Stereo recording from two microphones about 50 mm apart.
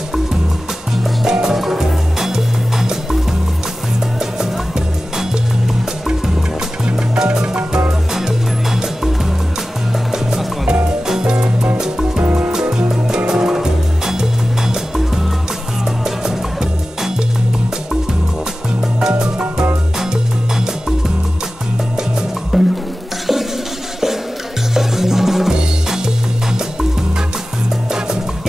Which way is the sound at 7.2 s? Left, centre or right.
Centre.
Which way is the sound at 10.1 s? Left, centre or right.
Centre.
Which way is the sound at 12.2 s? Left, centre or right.
Right.